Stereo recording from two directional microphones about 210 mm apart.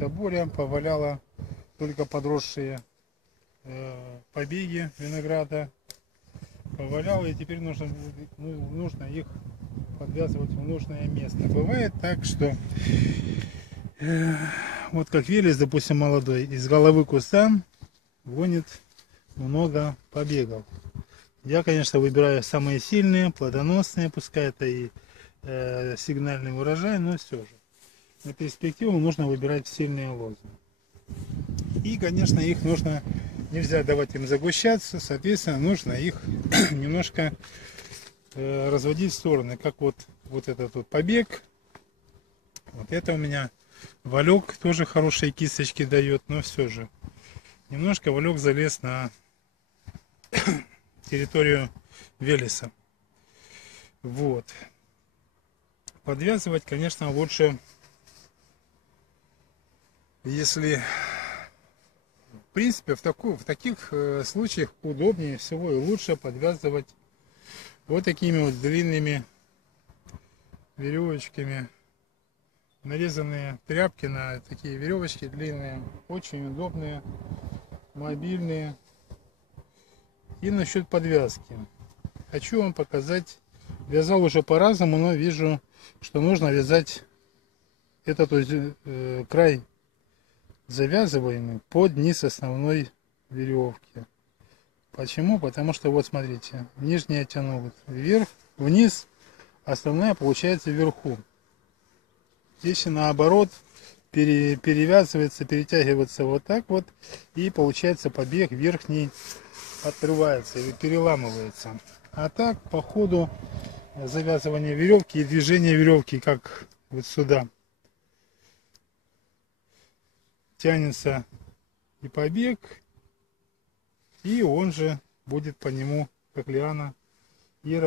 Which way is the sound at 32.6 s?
35° left (ahead or behind).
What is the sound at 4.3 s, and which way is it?
Speech, 50° left (ahead or behind).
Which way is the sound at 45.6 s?
60° left (ahead or behind).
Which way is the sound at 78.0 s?
30° left (ahead or behind).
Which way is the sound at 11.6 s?
50° left (ahead or behind).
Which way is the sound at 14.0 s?
60° left (ahead or behind).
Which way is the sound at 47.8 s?
60° left (ahead or behind).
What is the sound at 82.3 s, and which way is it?
Speech, 35° left (ahead or behind).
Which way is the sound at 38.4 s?
70° left (ahead or behind).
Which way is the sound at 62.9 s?
55° left (ahead or behind).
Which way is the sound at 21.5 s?
30° left (ahead or behind).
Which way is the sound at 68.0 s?
55° left (ahead or behind).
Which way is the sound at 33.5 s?
50° left (ahead or behind).